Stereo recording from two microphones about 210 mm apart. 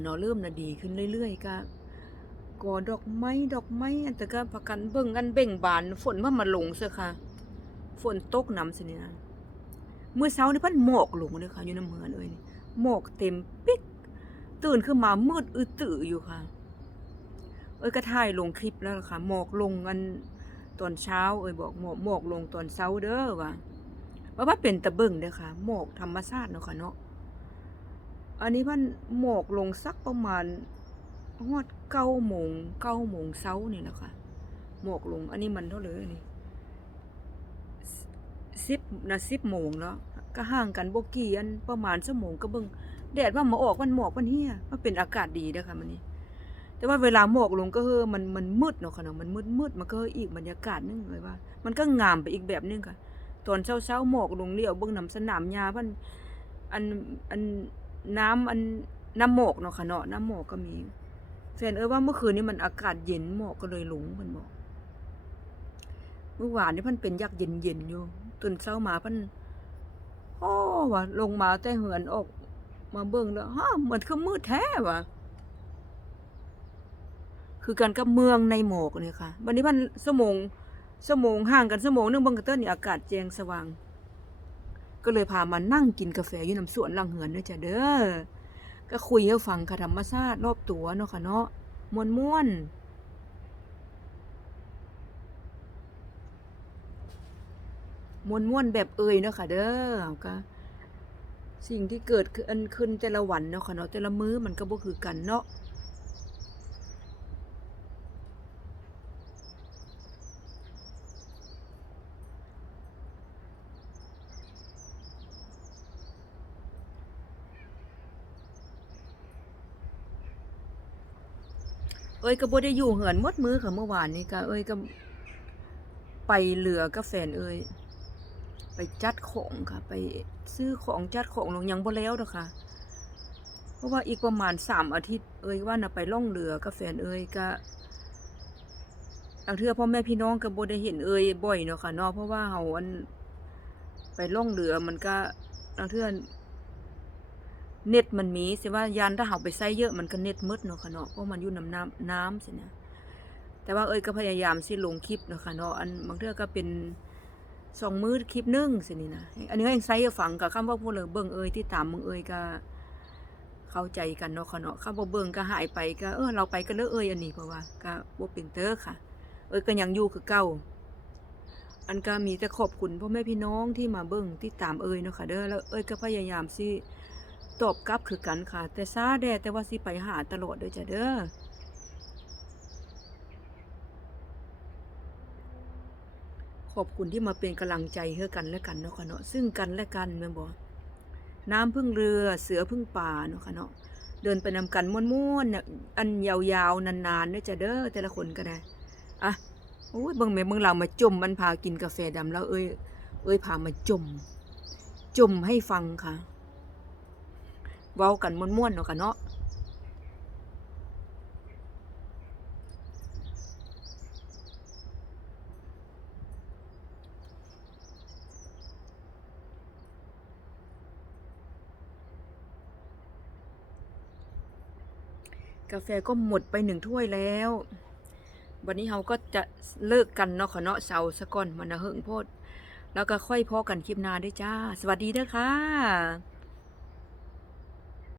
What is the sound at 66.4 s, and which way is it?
Speech, 15° right (ahead or behind).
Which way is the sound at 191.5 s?
10° right (ahead or behind).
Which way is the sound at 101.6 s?
15° right (ahead or behind).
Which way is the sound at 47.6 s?
15° right (ahead or behind).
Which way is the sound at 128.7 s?
15° right (ahead or behind).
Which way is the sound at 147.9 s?
10° right (ahead or behind).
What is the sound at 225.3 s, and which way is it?
Speech, 10° right (ahead or behind).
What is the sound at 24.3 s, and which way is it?
Speech, 10° right (ahead or behind).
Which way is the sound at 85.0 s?
15° right (ahead or behind).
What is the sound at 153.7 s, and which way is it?
Speech, 10° right (ahead or behind).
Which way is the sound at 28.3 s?
15° right (ahead or behind).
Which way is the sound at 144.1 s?
15° right (ahead or behind).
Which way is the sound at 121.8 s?
10° right (ahead or behind).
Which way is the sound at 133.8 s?
10° right (ahead or behind).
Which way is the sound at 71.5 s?
15° right (ahead or behind).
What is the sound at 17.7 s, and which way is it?
Speech, 10° right (ahead or behind).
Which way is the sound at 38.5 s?
10° right (ahead or behind).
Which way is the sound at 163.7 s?
10° right (ahead or behind).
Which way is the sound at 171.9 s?
10° right (ahead or behind).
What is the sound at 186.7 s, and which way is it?
Speech, 10° right (ahead or behind).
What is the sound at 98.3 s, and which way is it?
Speech, 15° right (ahead or behind).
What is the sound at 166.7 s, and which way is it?
Speech, 10° right (ahead or behind).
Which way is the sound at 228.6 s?
5° right (ahead or behind).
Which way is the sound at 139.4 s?
15° right (ahead or behind).